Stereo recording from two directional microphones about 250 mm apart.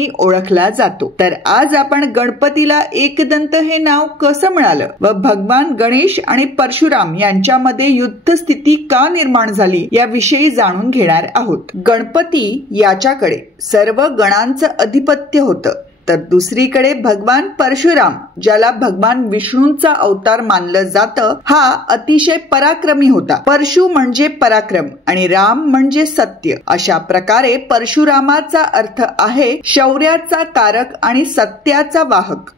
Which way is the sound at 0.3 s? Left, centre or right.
Centre.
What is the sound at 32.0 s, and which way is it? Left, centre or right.
Speech, centre.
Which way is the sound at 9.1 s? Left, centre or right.
Right.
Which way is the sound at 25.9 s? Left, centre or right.
Centre.